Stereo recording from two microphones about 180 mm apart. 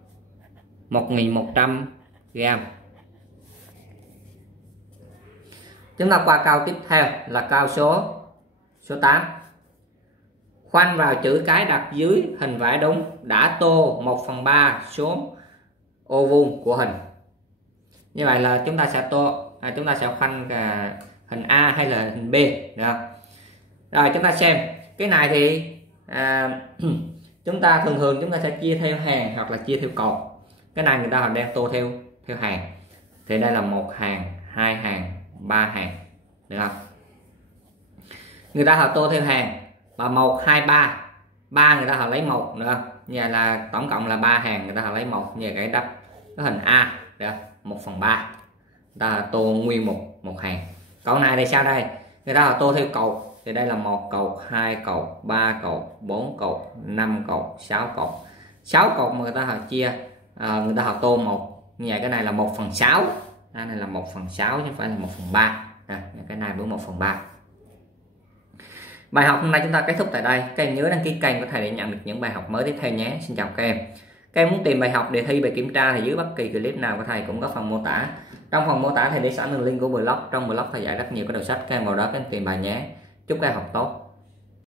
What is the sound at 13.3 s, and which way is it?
Speech, 35° right (ahead or behind).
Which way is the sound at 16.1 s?
20° right (ahead or behind).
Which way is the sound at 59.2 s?
30° right (ahead or behind).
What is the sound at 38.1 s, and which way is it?
Speech, 35° right (ahead or behind).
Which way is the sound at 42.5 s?
30° right (ahead or behind).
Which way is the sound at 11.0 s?
20° right (ahead or behind).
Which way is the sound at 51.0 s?
30° right (ahead or behind).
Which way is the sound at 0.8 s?
45° right (ahead or behind).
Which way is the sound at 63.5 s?
25° right (ahead or behind).